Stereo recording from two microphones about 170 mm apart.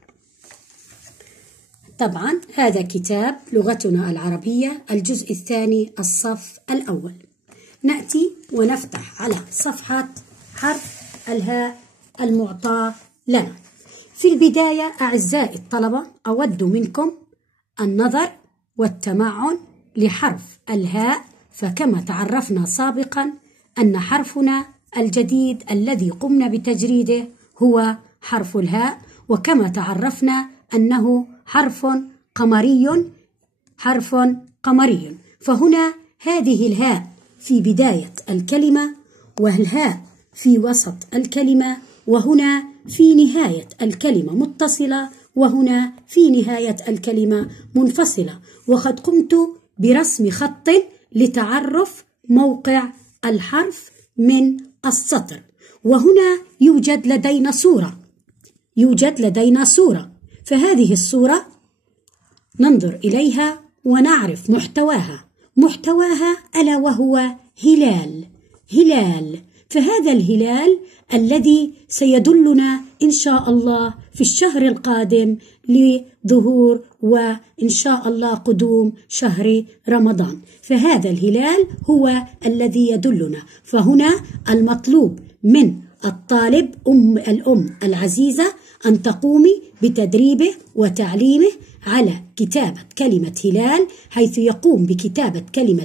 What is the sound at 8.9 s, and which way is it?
A woman's voice, 35° left (ahead or behind).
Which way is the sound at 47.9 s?
25° left (ahead or behind).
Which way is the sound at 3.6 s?
30° left (ahead or behind).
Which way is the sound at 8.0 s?
45° left (ahead or behind).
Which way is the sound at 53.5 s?
35° left (ahead or behind).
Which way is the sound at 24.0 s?
30° left (ahead or behind).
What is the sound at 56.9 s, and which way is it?
A woman's voice, 25° left (ahead or behind).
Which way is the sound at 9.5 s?
60° left (ahead or behind).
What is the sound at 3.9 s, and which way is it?
A woman's voice, 55° left (ahead or behind).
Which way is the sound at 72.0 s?
40° left (ahead or behind).